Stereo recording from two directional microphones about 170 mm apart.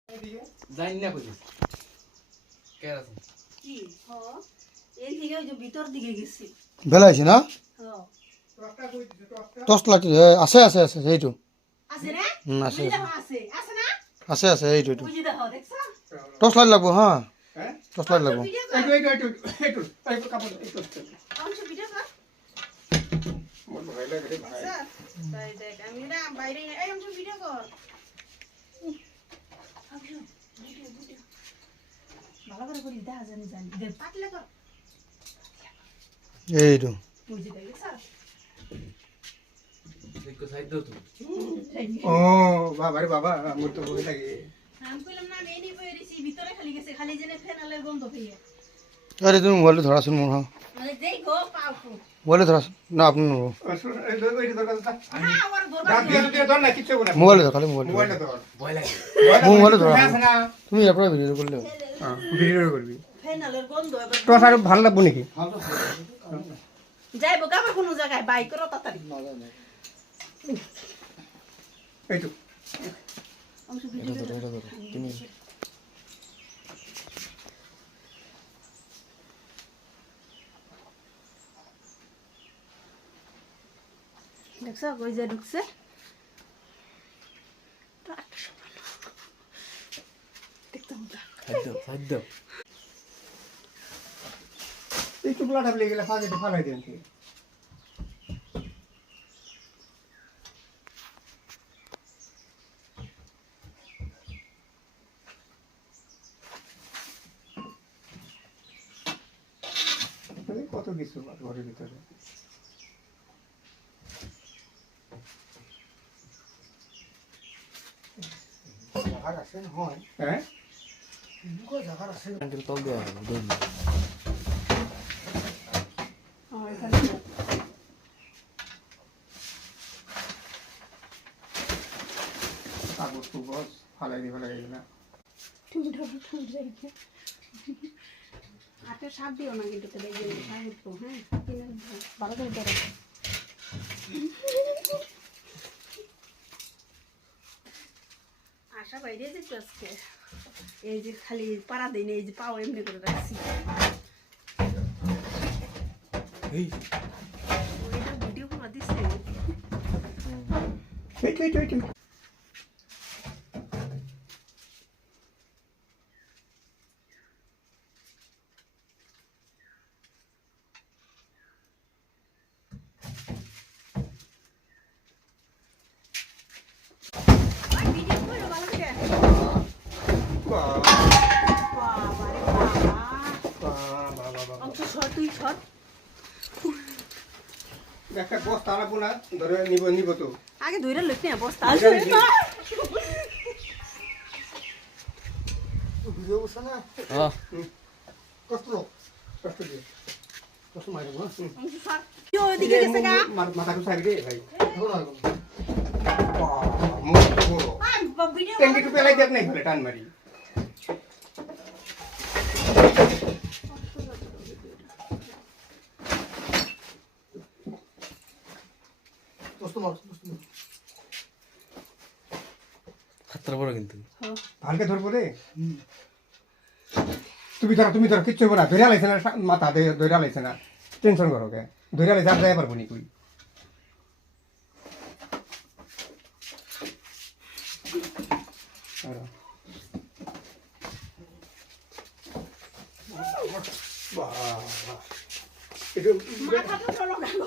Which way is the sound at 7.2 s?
30° left (ahead or behind).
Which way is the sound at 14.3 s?
5° left (ahead or behind).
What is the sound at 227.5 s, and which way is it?
Speech, 25° left (ahead or behind).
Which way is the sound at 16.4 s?
10° left (ahead or behind).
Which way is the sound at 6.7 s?
20° left (ahead or behind).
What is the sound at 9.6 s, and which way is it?
Speech, 35° left (ahead or behind).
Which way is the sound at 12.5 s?
10° left (ahead or behind).